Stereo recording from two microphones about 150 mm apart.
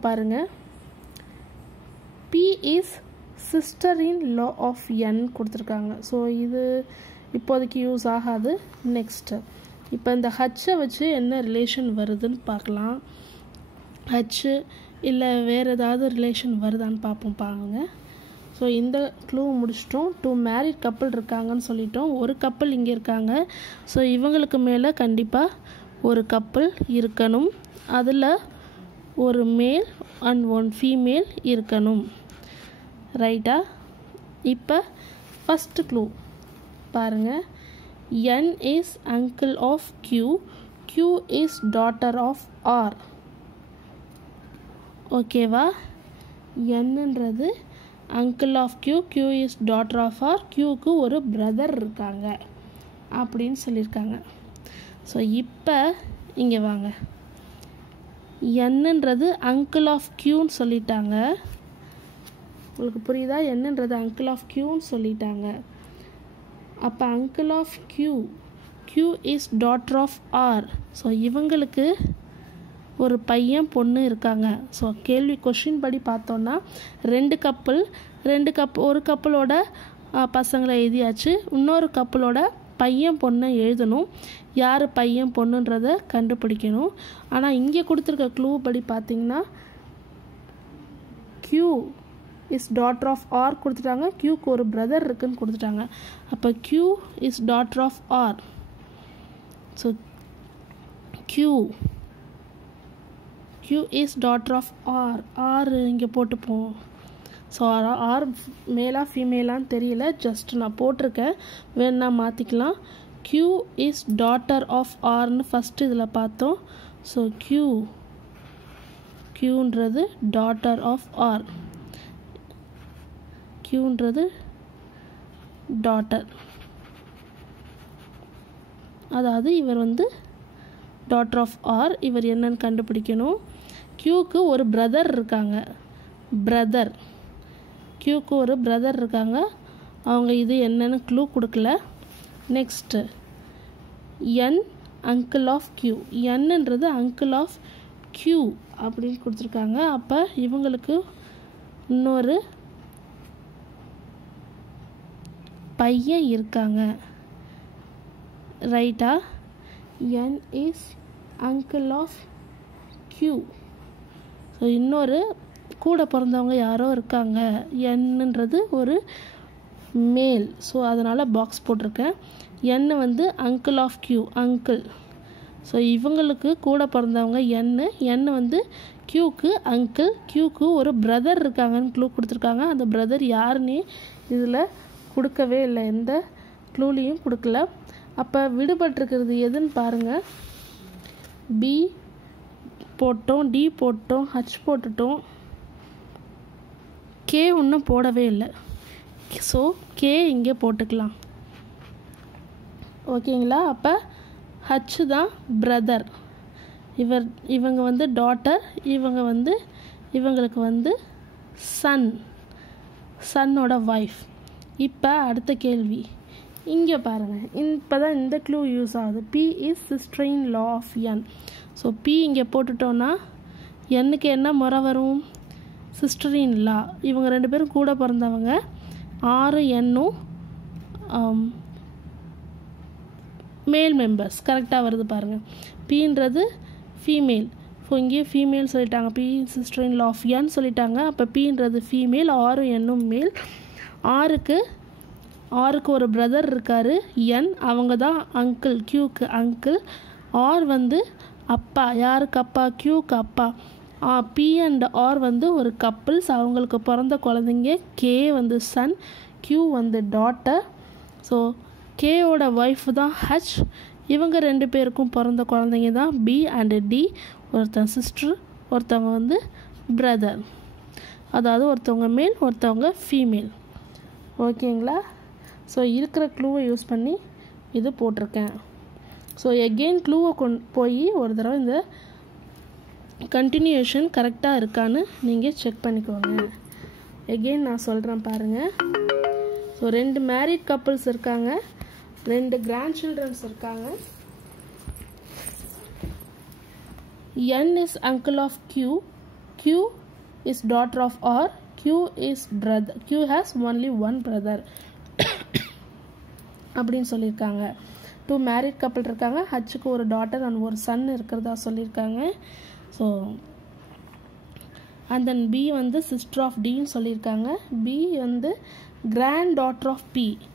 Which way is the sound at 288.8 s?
90° left.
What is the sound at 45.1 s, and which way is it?
Speech, 60° right (ahead or behind).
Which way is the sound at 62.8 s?
20° right (ahead or behind).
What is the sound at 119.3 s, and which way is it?
Speech, 45° right (ahead or behind).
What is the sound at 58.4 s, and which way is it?
Speech, 50° right (ahead or behind).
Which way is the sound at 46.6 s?
70° right (ahead or behind).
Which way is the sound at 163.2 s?
90° right.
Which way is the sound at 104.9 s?
85° right.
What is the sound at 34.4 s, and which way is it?
Speech, 55° right (ahead or behind).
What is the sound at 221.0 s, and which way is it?
Speech, 35° right (ahead or behind).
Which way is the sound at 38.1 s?
40° right (ahead or behind).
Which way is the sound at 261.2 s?
40° right (ahead or behind).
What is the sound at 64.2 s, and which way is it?
Speech, 65° right (ahead or behind).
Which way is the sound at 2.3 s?
25° right (ahead or behind).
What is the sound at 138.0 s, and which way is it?
A woman's voice, 45° right (ahead or behind).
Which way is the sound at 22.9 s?
50° right (ahead or behind).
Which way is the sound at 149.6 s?
45° right (ahead or behind).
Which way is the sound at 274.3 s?
20° right (ahead or behind).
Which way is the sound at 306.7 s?
30° right (ahead or behind).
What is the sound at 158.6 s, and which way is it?
A woman's voice, 50° right (ahead or behind).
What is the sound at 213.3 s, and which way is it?
A woman's voice, 40° right (ahead or behind).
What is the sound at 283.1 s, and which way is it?
Speech, 40° right (ahead or behind).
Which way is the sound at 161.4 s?
75° right (ahead or behind).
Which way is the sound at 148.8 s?
70° right (ahead or behind).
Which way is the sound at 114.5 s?
40° right (ahead or behind).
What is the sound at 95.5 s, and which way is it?
Speech, 40° right (ahead or behind).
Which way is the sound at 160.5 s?
70° right (ahead or behind).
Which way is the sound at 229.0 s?
45° right (ahead or behind).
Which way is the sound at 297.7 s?
30° right (ahead or behind).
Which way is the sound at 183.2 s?
50° right (ahead or behind).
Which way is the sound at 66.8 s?
65° right (ahead or behind).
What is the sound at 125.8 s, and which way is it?
A woman's voice, 45° right (ahead or behind).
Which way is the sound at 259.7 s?
20° right (ahead or behind).